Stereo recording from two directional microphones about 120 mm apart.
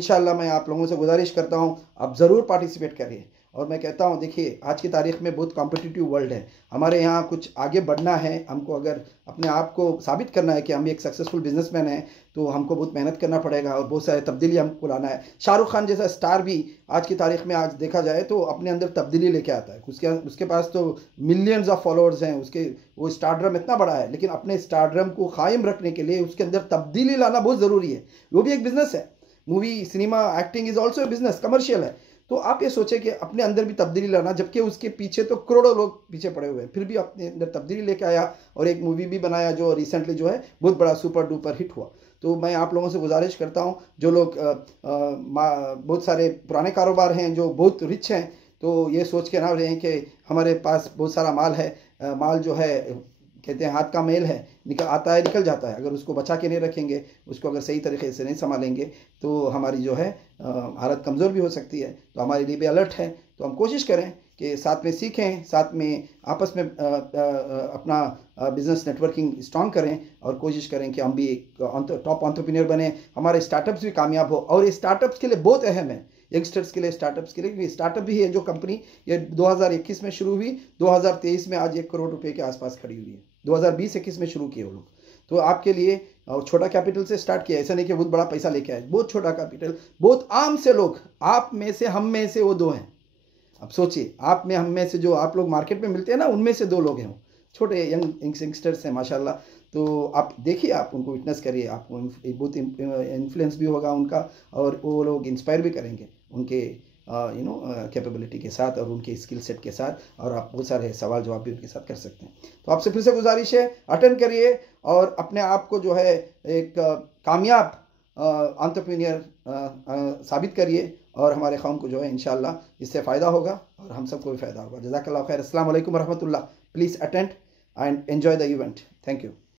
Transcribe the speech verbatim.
इंशाल्लाह मैं आप लोगों से गुजारिश करता हूँ आप ज़रूर पार्टिसिपेट करिए। और मैं कहता हूँ देखिए आज की तारीख़ में बहुत कॉम्पिटिटिव वर्ल्ड है, हमारे यहाँ कुछ आगे बढ़ना है, हमको अगर अपने आप को साबित करना है कि हम एक सक्सेसफुल बिजनेसमैन हैं तो हमको बहुत मेहनत करना पड़ेगा और बहुत सारे तब्दीली हमको लाना है। शाहरुख खान जैसा स्टार भी आज की तारीख़ में आज देखा जाए तो अपने अंदर तब्दीली लेके आता है। उसके उसके पास तो मिलियंस ऑफ फॉलोअर्स हैं, उसके वो स्टारडम इतना बड़ा है, लेकिन अपने स्टारडम को कायम रखने के लिए उसके अंदर तब्दीली लाना बहुत ज़रूरी है। वो भी एक बिज़नेस है, movie cinema acting is also a business, commercial है। तो आप ये सोचें कि अपने अंदर भी तब्दीली लाना, जबकि उसके पीछे तो करोड़ों लोग पीछे पड़े हुए हैं, फिर भी अपने अंदर तब्दीली लेके आया और एक मूवी भी बनाया जो रिसेंटली जो है बहुत बड़ा सुपर डुपर हिट हुआ। तो मैं आप लोगों से गुजारिश करता हूँ जो लोग आ, आ, बहुत सारे पुराने कारोबार हैं जो बहुत रिच हैं, तो ये सोच के ना रहें कि हमारे पास बहुत सारा माल है, आ, माल जो है कहते हैं हाथ का मेल है, निकल आता है निकल जाता है। अगर उसको बचा के नहीं रखेंगे, उसको अगर सही तरीके से नहीं संभालेंगे तो हमारी जो है हालत कमज़ोर भी हो सकती है। तो हमारे लिए भी अलर्ट है, तो हम कोशिश करें कि साथ में सीखें, साथ में आपस में आ, आ, अपना बिज़नेस नेटवर्किंग स्ट्रॉन्ग करें और कोशिश करें कि हम भी एक टॉप एंटरप्रेन्योर बने, हमारे स्टार्टअप्स भी कामयाब हो। और ये स्टार्टअप्स के लिए बहुत अहम है, यंगस्टर्स के लिए, स्टार्टअप्स के लिए। स्टार्टअप भी है जो कंपनी ये दो हज़ार इक्कीस में शुरू हुई, दो हज़ार तेईस में आज एक करोड़ रुपए के आसपास खड़ी हुई है। दो हज़ार बीस इक्कीस में शुरू किए वो लोग। तो आपके लिए छोटा कैपिटल से स्टार्ट किया, ऐसा नहीं कि बहुत बड़ा पैसा लेके आए, बहुत छोटा कैपिटल, बहुत आम से लोग, आप में से हम में से वो दो हैं। अब सोचिए आप में हम में से जो आप लोग मार्केट में मिलते हैं ना, उनमें से दो लोग हैं, छोटे यंग यंगस्टर्स हैं माशाल्लाह। तो आप देखिए, आप उनको विटनेस करिए, आपको बहुत इन्फ्लुएंस भी होगा उनका और वो लोग इंस्पायर भी करेंगे उनके यू नो कैपेबिलिटी के साथ और उनके स्किल सेट के साथ, और आप बहुत सारे सवाल जवाब भी उनके साथ कर सकते हैं। तो आपसे फिर से गुजारिश है, अटेंड करिए और अपने आप को जो है एक कामयाब एंटरप्रेन्योर साबित करिए और हमारे कौम को जो है इंशाल्लाह इससे फ़ायदा होगा और हम सबको भी फ़ायदा होगा। जज़ाकल्लाह खैर। अस्सलाम वालेकुम रहमतुल्लाह। Please attend and enjoy the event. Thank you.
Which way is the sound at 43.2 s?
10° left (ahead or behind).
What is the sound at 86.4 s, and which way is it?
Speech, 15° left (ahead or behind).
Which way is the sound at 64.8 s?
10° left (ahead or behind).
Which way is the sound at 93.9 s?
10° left (ahead or behind).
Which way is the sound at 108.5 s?
15° left (ahead or behind).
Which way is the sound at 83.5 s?
15° left (ahead or behind).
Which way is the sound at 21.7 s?
10° left (ahead or behind).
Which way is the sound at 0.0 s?
15° left (ahead or behind).